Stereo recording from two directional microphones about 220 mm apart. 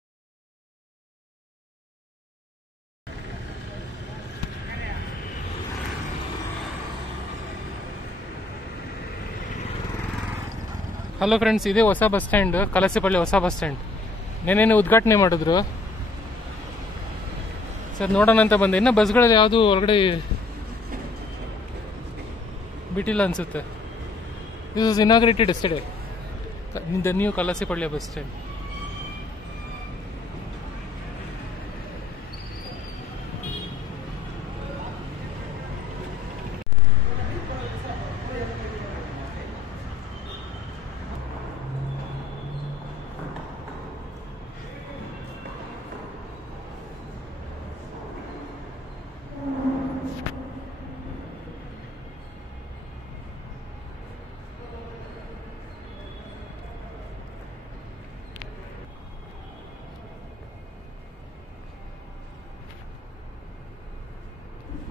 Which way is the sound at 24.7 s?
15° left (ahead or behind).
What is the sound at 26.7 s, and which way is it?
Speech, 10° left (ahead or behind).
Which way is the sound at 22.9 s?
5° left (ahead or behind).